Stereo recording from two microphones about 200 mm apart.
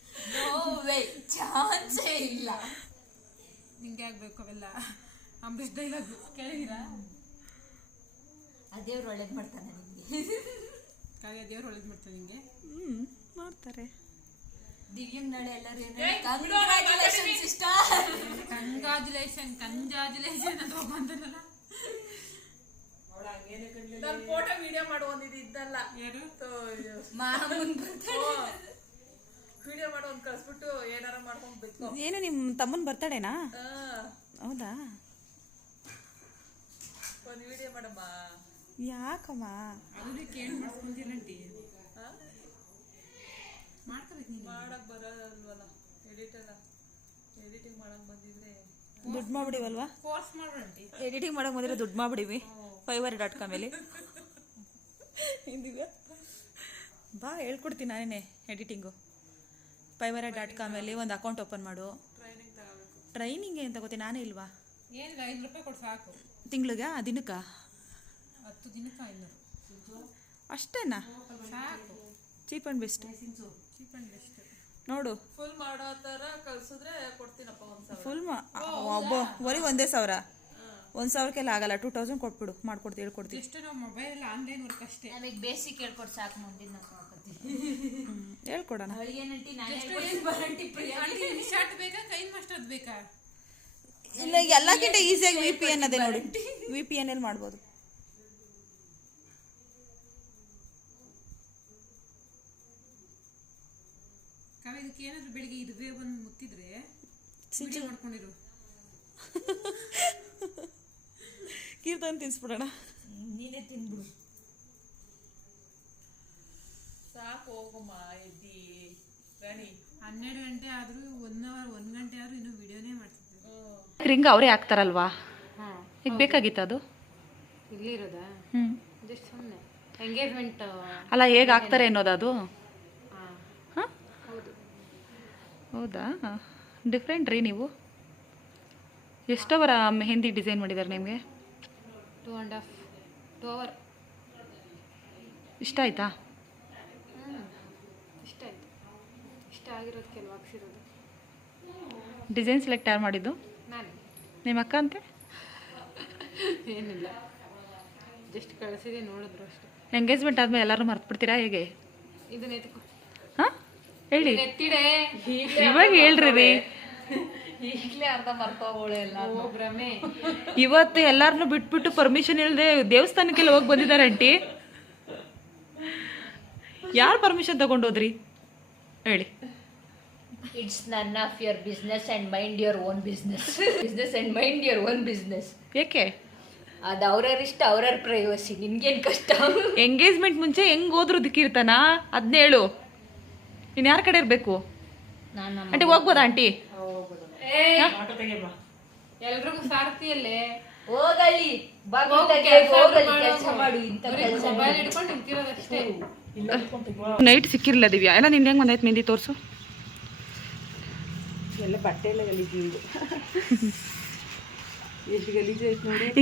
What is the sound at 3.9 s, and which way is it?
A woman's voice, 10° right (ahead or behind).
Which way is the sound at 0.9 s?
15° left (ahead or behind).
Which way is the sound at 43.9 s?
20° right (ahead or behind).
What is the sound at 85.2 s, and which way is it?
Speech, 5° left (ahead or behind).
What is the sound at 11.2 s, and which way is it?
Speech, 20° right (ahead or behind).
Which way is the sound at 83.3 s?
30° right (ahead or behind).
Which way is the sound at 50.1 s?
40° right (ahead or behind).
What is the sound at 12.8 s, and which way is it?
Speech, 5° left (ahead or behind).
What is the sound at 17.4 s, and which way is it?
A woman's voice, 15° left (ahead or behind).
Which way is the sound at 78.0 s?
10° left (ahead or behind).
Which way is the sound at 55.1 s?
20° right (ahead or behind).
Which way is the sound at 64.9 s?
40° right (ahead or behind).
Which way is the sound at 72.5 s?
5° left (ahead or behind).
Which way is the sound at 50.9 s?
10° right (ahead or behind).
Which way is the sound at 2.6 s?
Centre (ahead or behind).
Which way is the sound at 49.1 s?
10° left (ahead or behind).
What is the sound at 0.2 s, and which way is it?
Music, centre (ahead or behind).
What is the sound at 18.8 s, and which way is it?
A woman's voice, 10° right (ahead or behind).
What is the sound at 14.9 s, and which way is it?
A woman's voice, 25° left (ahead or behind).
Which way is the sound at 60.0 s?
Centre (ahead or behind).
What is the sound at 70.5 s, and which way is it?
A woman's voice, 5° left (ahead or behind).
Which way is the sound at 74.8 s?
5° left (ahead or behind).